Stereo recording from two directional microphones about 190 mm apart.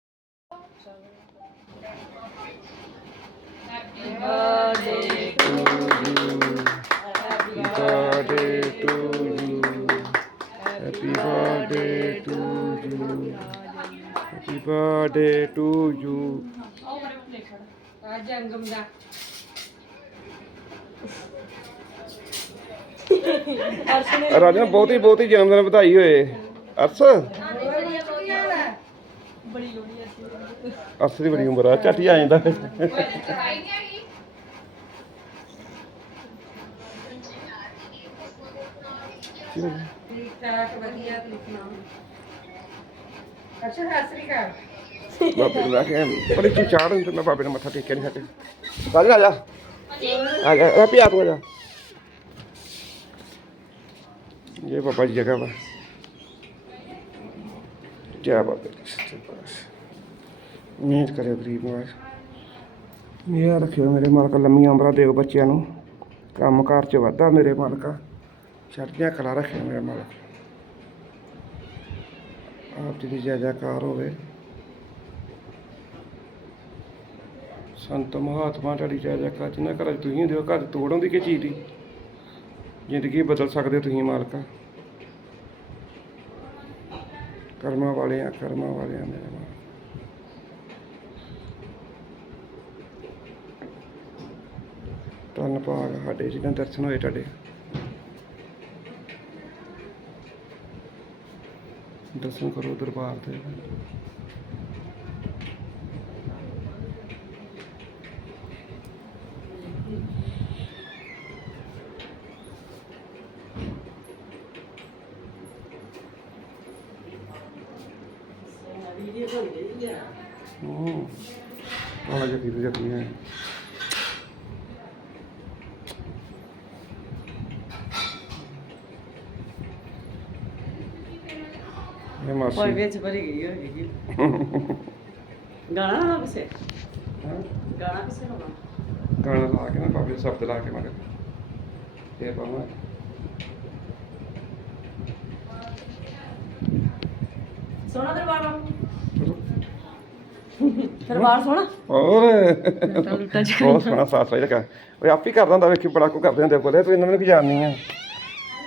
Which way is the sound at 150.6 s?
35° left (ahead or behind).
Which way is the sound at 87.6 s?
10° right (ahead or behind).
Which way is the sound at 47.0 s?
5° left (ahead or behind).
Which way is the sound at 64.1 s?
65° right (ahead or behind).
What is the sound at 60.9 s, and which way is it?
Speech, 5° left (ahead or behind).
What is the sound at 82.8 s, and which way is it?
A man's voice, 5° right (ahead or behind).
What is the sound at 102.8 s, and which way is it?
Speech, 15° right (ahead or behind).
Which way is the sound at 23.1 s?
15° right (ahead or behind).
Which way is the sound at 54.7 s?
Centre (ahead or behind).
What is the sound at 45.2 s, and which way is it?
Speech, 20° right (ahead or behind).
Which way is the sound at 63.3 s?
15° right (ahead or behind).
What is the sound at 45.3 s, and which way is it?
Speech, 20° right (ahead or behind).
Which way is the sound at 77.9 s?
5° right (ahead or behind).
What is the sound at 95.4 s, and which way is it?
Speech, centre (ahead or behind).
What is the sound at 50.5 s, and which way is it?
Speech, 25° left (ahead or behind).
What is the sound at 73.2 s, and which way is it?
A man's voice, 5° right (ahead or behind).